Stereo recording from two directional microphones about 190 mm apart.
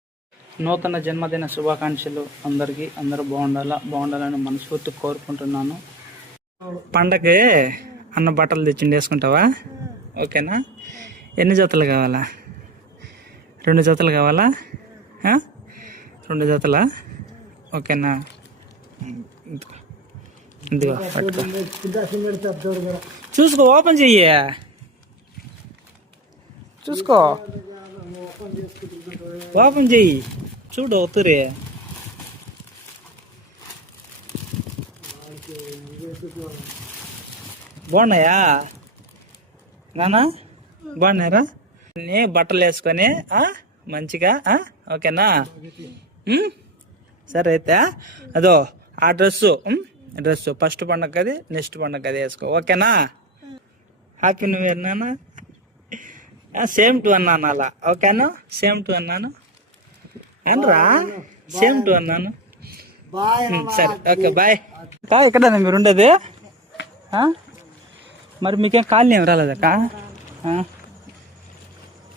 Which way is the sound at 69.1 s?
55° right (ahead or behind).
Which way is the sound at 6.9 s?
60° right (ahead or behind).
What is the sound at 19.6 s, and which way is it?
Speech, 35° right (ahead or behind).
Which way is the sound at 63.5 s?
50° right (ahead or behind).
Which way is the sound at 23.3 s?
40° right (ahead or behind).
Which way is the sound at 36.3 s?
Centre (ahead or behind).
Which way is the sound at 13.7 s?
45° right (ahead or behind).